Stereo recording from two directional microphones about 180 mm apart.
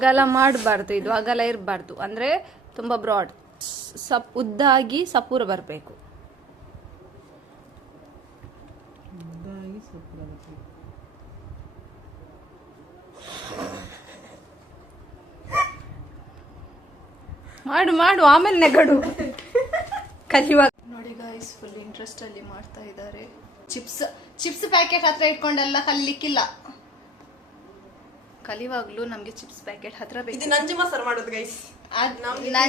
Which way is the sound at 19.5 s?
10° right (ahead or behind).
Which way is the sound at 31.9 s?
30° left (ahead or behind).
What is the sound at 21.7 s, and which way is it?
A woman's voice, 20° left (ahead or behind).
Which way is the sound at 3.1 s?
20° right (ahead or behind).